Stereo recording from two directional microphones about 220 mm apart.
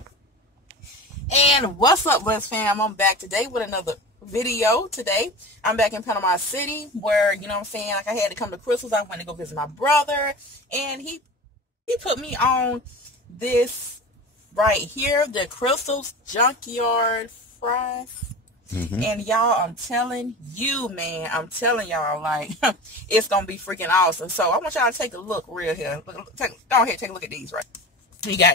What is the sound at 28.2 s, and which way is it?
Speech, 50° left (ahead or behind).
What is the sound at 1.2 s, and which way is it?
Speech, 25° left (ahead or behind).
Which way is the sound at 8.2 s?
15° left (ahead or behind).